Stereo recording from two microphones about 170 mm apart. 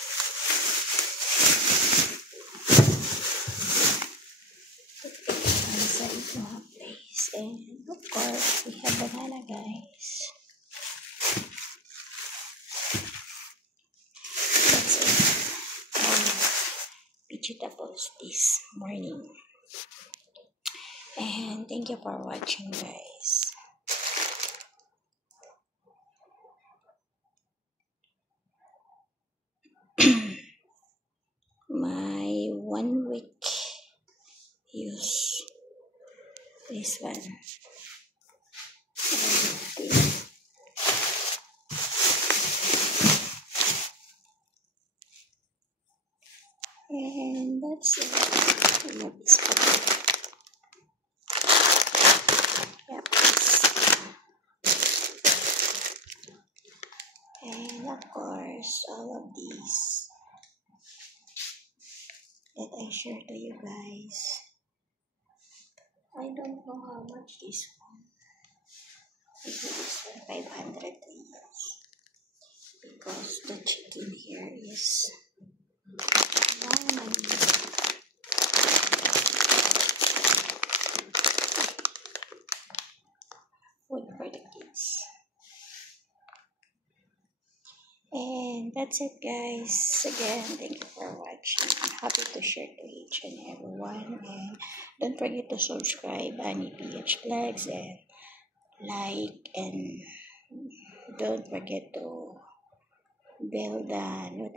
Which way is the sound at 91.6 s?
30° right (ahead or behind).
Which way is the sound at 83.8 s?
5° right (ahead or behind).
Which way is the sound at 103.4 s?
10° right (ahead or behind).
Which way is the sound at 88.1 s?
15° right (ahead or behind).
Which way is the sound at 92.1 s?
15° right (ahead or behind).